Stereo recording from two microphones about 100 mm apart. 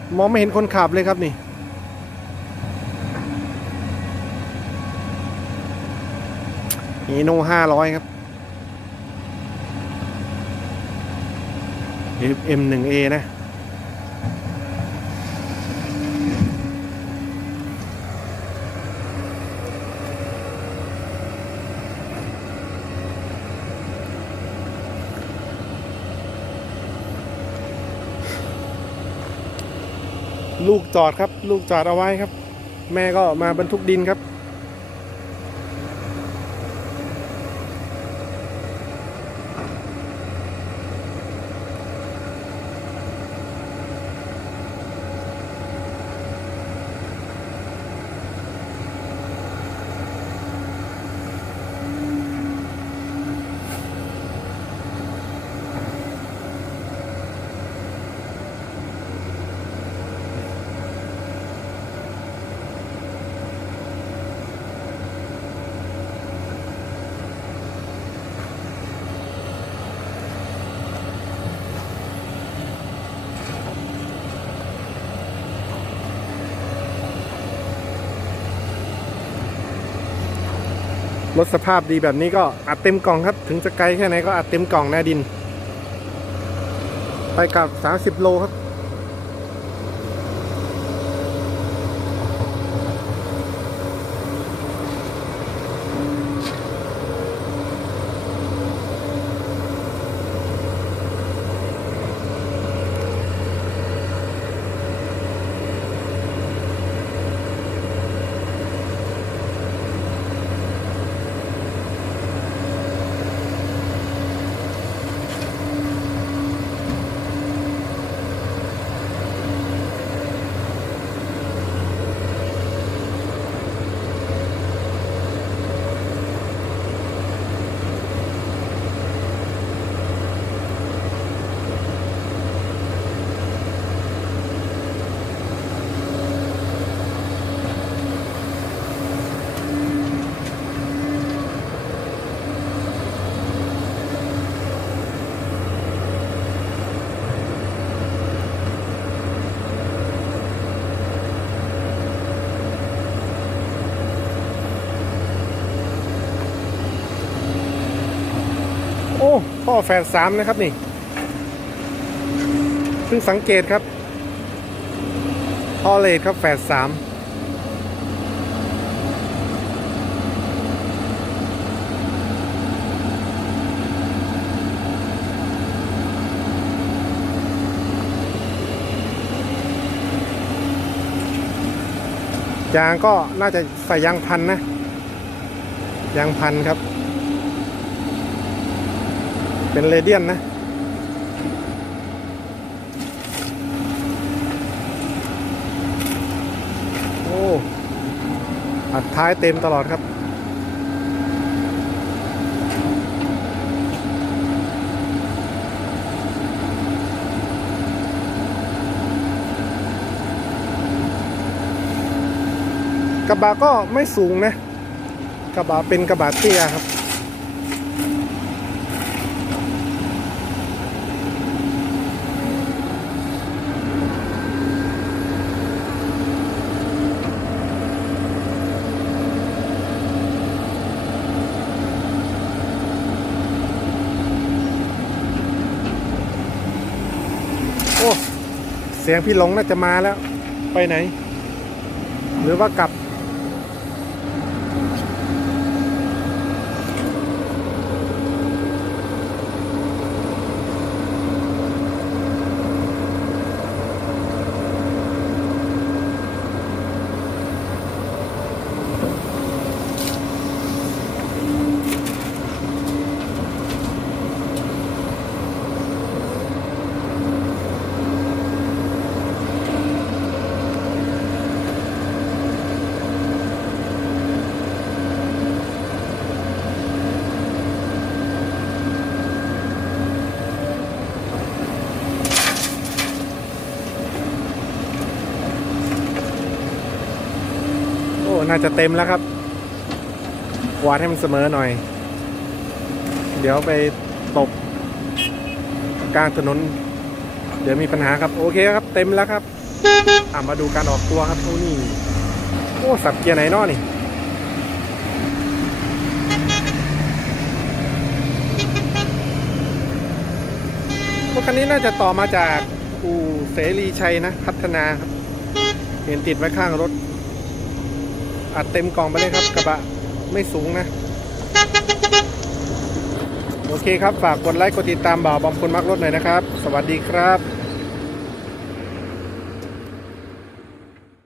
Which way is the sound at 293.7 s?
20° left (ahead or behind).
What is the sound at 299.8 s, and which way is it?
Speech, centre (ahead or behind).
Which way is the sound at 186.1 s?
25° left (ahead or behind).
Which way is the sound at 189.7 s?
30° left (ahead or behind).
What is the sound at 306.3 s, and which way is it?
Vehicle, centre (ahead or behind).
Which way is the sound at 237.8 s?
25° left (ahead or behind).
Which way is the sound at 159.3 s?
25° left (ahead or behind).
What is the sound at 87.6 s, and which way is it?
Speech, 30° right (ahead or behind).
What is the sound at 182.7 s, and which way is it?
Speech, 25° left (ahead or behind).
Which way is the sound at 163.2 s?
20° left (ahead or behind).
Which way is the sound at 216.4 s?
5° left (ahead or behind).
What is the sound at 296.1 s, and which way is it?
Speech, 15° left (ahead or behind).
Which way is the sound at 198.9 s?
30° left (ahead or behind).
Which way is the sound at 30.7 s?
10° left (ahead or behind).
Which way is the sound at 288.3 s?
20° left (ahead or behind).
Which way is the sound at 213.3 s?
30° left (ahead or behind).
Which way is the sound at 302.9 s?
15° left (ahead or behind).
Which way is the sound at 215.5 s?
25° left (ahead or behind).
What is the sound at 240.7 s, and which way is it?
Speech, 5° right (ahead or behind).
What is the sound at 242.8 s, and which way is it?
Speech, 25° left (ahead or behind).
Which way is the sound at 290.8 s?
15° left (ahead or behind).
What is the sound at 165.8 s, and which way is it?
Speech, 25° left (ahead or behind).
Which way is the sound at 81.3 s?
20° left (ahead or behind).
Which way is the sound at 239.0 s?
30° left (ahead or behind).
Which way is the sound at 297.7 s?
10° left (ahead or behind).